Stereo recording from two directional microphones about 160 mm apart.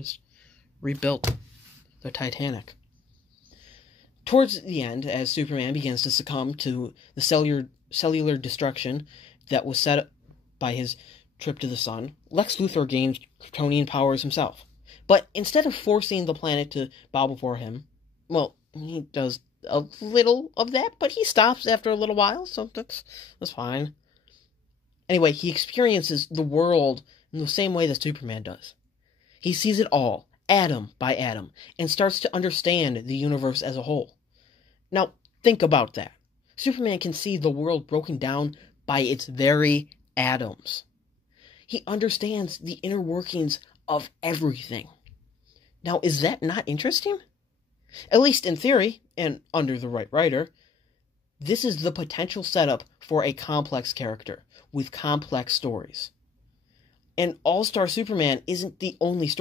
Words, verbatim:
rebuilt the Titanic. Towards the end, as Superman begins to succumb to the cellular, cellular destruction that was set up by his trip to the sun, Lex Luthor gains Kryptonian powers himself. But instead of forcing the planet to bow before him, well, he does a little of that, but he stops after a little while, so that's, that's fine. Anyway, he experiences the world in the same way that Superman does. He sees it all, atom by atom, and starts to understand the universe as a whole. Now, think about that. Superman can see the world broken down by its very atoms. He understands the inner workings of everything. Now, is that not interesting? At least in theory, and under the right writer, this is the potential setup for a complex character with complex stories. And All-Star Superman isn't the only story.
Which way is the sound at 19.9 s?
25° left (ahead or behind).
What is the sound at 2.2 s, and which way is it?
Speech, 20° left (ahead or behind).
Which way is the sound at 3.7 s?
40° left (ahead or behind).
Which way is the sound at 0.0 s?
10° left (ahead or behind).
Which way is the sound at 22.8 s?
10° left (ahead or behind).